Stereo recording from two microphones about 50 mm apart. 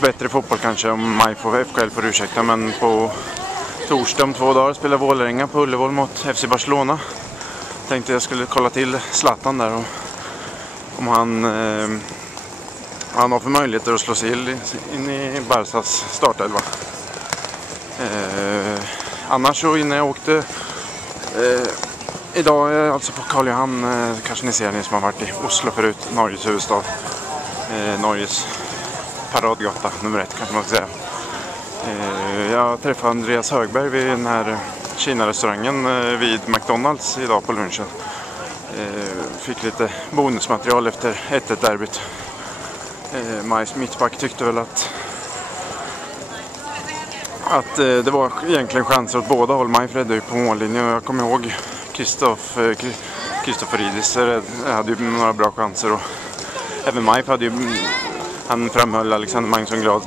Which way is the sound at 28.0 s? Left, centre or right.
Centre.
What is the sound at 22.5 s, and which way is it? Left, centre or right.
Speech, centre.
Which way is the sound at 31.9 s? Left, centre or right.
Centre.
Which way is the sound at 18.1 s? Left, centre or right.
Right.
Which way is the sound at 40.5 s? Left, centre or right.
Centre.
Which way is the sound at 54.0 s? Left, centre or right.
Right.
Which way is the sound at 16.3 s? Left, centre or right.
Centre.